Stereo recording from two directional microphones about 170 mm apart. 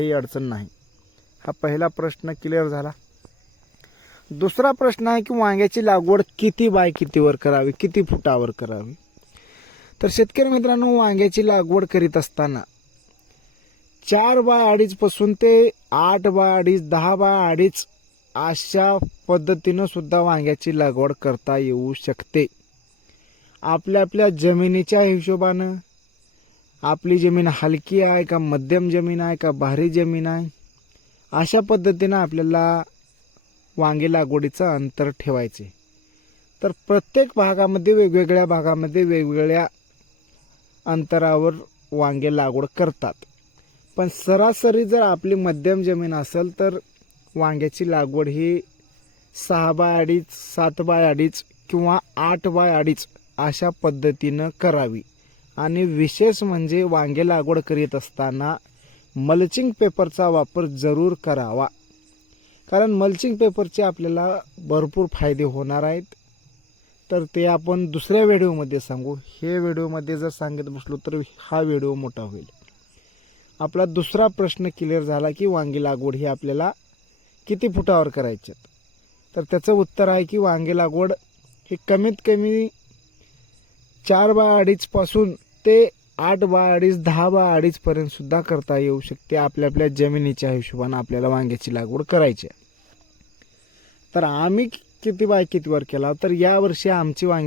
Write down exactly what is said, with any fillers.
काही अडचण नाही. हा पहिला प्रश्न क्लिअर झाला. दुसरा प्रश्न आहे की वांग्याची लागवड किती बाय कितीवर करावी, किती फुटावर करावी. तर शेतकरी मित्रांनो, वांग्याची लागवड करीत असताना चार बाय अडीच पासून ते आठ बाय अडीच दहा बाय अडीच अशा पद्धतीनं सुद्धा वांग्याची लागवड करता येऊ शकते. आपल्या आपल्या जमिनीच्या हिशोबानं, आपली जमीन हलकी आहे का, मध्यम जमीन आहे का, भारी जमीन आहे, अशा पद्धतीनं आपल्याला वांगी लागवडीचं अंतर ठेवायचे. तर प्रत्येक भागामध्ये वेगवेगळ्या भागामध्ये वेगवेगळ्या अंतरावर वांगे लागवड करतात. पण सरासरी जर आपली मध्यम जमीन असेल तर वांग्याची लागवड ही सहा बाय अडीच, सात बाय अडीच किंवा आठ बाय अडीच अशा पद्धतीनं करावी. आणि विशेष म्हणजे वांगे लागवड करीत असताना मल्चिंग पेपरचा वापर जरूर करावा. कारण मल्चिंग पेपरचे आपल्याला भरपूर फायदे होणार आहेत. तर ते आपण दुसऱ्या व्हिडिओमध्ये सांगू. हे व्हिडिओमध्ये जर सांगत बसलो तर हा व्हिडिओ मोठा होईल. आपला दुसरा प्रश्न क्लिअर झाला की वांगी लागवड ही आपल्याला किती फुटावर करायची. तर त्याचं उत्तर आहे की वांगी लागवड ही कमीत कमी चार बाय अडीच पासून ते आठ बाय अडीच दहा बाय अडीच पर्यंत सुद्धा करता येऊ शकते. आपल्या आपल्या जमिनीच्या हिशोबाने आपल्याला वांग्याची लागवड करायची. तर आम्ही किती बाय कितीवर केला, तर यावर्षी आमची वांगी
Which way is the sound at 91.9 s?
45° left (ahead or behind).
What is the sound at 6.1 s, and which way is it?
Speech, 40° left (ahead or behind).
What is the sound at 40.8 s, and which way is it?
Speech, 45° left (ahead or behind).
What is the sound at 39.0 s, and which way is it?
Speech, 55° left (ahead or behind).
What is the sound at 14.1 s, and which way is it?
Speech, 55° left (ahead or behind).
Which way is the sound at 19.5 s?
45° left (ahead or behind).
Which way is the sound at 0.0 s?
25° left (ahead or behind).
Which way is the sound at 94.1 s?
45° left (ahead or behind).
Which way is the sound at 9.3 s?
60° left (ahead or behind).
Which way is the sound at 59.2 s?
45° left (ahead or behind).